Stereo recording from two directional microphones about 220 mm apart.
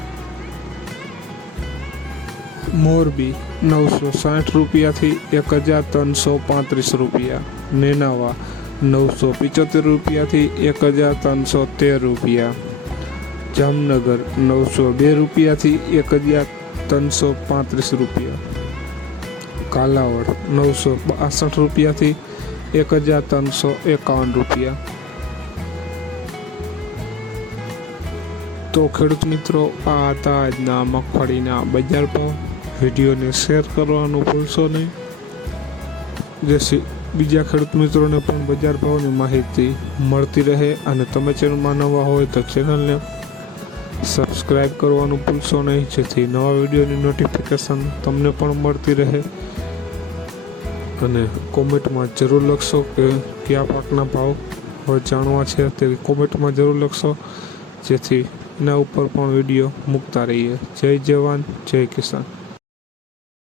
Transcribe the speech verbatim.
મોરબી નવસો સાઠ રૂપિયાથી એક હજાર ત્રણસો પાંત્રીસ રૂપિયા, નેનાવા નવસો પિચોતેર રૂપિયાથી એક હજાર ત્રણસો તેર રૂપિયા, જામનગર નવસો બે રૂપિયાથી એક હજાર ત્રણસો પાંત્રીસ રૂપિયા, કાલાવડ નવસો બાસઠ રૂપિયાથી એક હજાર ત્રણસો એકાવન રૂપિયા. તો ખેડૂત મિત્રો, આ હતા આજના મગફળીના બજાર ભાવ. વિડીયોને શેર કરવાનું ભૂલશો નહીં, જેથી બીજા ખેડૂત મિત્રોને પણ બજાર ભાવની માહિતી મળતી રહે. અને તમે ચેનલમાં નવા હોય તો ચેનલને સબસ્ક્રાઈબ કરવાનું ભૂલશો નહીં, જેથી નવા વિડીયોની નોટિફિકેશન તમને પણ મળતી રહે. અને કોમેન્ટમાં જરૂર લખશો કે કયા પાકના ભાવ હવે જાણવા છે, તે કોમેન્ટમાં જરૂર લખશો, જેથી એના ઉપર પણ વિડીયો મૂકતા રહીએ. જય જવાન, જય કિસાન.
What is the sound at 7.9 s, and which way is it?
Speech, 50° left (ahead or behind).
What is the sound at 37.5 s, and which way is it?
Speech, 50° left (ahead or behind).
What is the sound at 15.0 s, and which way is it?
Speech, 45° left (ahead or behind).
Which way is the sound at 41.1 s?
60° left (ahead or behind).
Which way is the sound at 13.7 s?
35° left (ahead or behind).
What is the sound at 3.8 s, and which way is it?
Speech, 45° left (ahead or behind).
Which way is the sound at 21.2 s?
45° left (ahead or behind).